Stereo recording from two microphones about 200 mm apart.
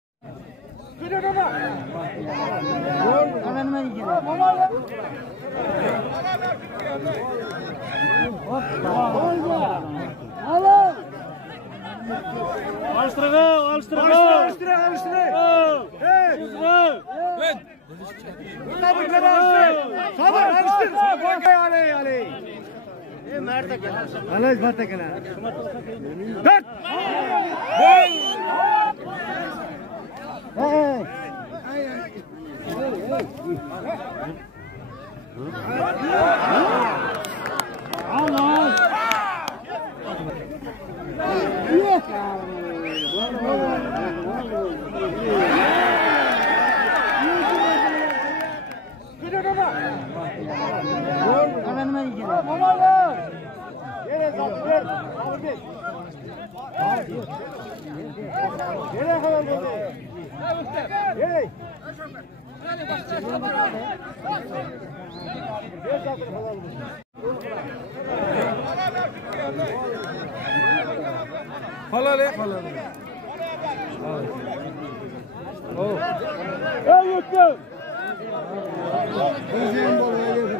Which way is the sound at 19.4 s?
35° left (ahead or behind).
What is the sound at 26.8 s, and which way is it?
Speech, 35° left (ahead or behind).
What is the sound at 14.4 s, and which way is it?
A man's voice, 55° left (ahead or behind).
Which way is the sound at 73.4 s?
40° right (ahead or behind).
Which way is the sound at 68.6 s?
60° right (ahead or behind).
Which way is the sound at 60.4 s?
55° left (ahead or behind).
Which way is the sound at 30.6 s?
5° left (ahead or behind).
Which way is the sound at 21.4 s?
60° left (ahead or behind).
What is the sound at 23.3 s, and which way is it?
A man's voice, 50° left (ahead or behind).